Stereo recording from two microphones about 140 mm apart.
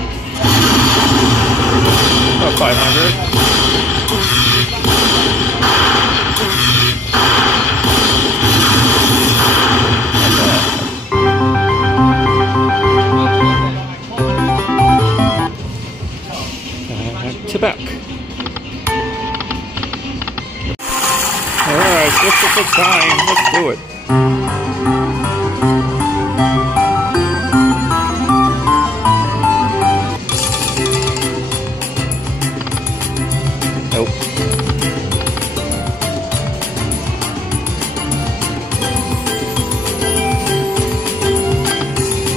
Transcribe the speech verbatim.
About five hundred. To back. Alright, what's the time? Let's do it. Nope.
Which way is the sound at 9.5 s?
15° left (ahead or behind).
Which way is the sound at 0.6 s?
15° left (ahead or behind).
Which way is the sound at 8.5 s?
15° left (ahead or behind).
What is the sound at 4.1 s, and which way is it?
Music, 15° left (ahead or behind).